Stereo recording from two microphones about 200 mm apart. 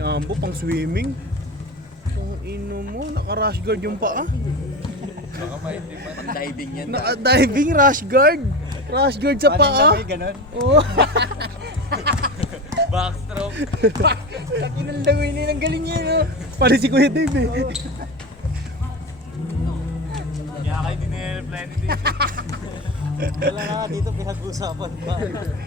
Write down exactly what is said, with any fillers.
Ambo, pang swimming. Kung ino mo, naka-rush guard yung paa. Baka maintiman. Pang-diving yan. Naka-diving, rush guard. Rush guard sa paa. Paano ganon? Oo. Backstroke. Kakinang dawin eh, ang galing niya, no? Pali si Kuya Dave eh. Kaya kayo din nire-reply ni Dave. Wala na nga dito, pinag-usapan pa.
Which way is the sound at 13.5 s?
55° right (ahead or behind).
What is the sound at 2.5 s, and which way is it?
Speech, 50° right (ahead or behind).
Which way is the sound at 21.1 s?
5° right (ahead or behind).